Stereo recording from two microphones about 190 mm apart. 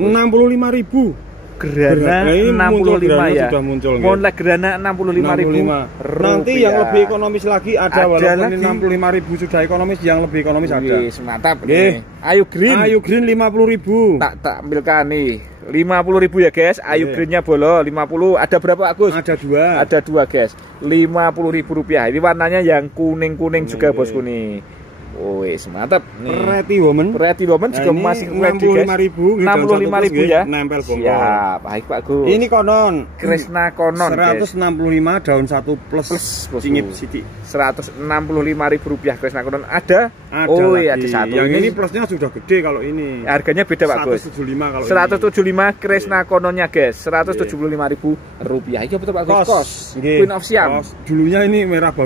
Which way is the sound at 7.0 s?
40° right (ahead or behind).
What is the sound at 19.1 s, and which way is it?
Speech, 65° right (ahead or behind).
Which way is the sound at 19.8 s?
20° right (ahead or behind).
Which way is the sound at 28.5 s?
55° right (ahead or behind).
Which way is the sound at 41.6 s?
65° right (ahead or behind).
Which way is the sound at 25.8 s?
35° right (ahead or behind).